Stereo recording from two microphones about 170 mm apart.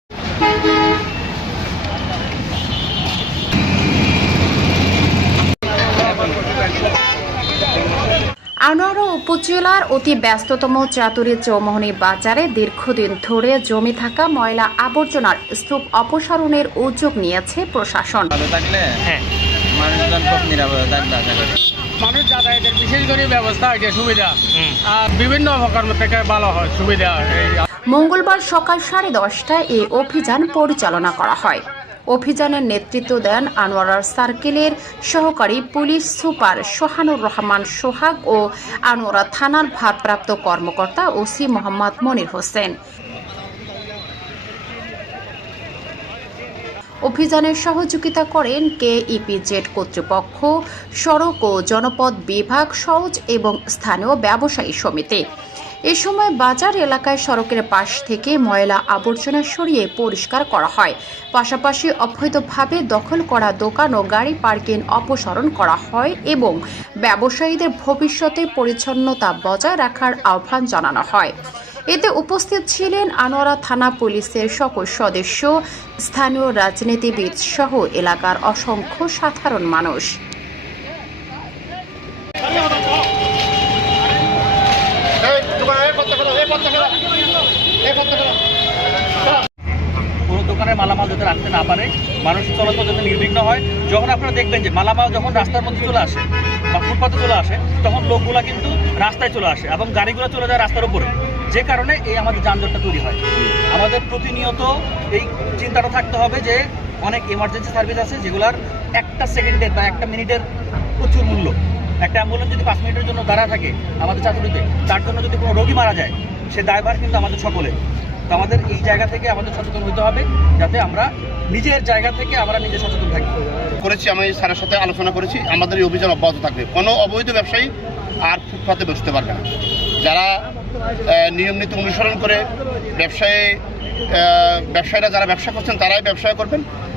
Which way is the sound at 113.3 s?
20° right (ahead or behind).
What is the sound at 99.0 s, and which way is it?
Speech, 10° right (ahead or behind).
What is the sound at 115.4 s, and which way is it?
Speech, 20° right (ahead or behind).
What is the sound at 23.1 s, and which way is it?
Speech, 35° right (ahead or behind).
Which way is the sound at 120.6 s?
20° right (ahead or behind).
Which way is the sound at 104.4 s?
10° right (ahead or behind).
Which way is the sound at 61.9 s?
20° left (ahead or behind).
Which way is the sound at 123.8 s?
5° right (ahead or behind).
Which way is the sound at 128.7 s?
5° right (ahead or behind).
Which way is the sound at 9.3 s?
10° left (ahead or behind).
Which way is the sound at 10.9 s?
10° left (ahead or behind).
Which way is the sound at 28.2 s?
10° left (ahead or behind).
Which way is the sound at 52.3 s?
10° left (ahead or behind).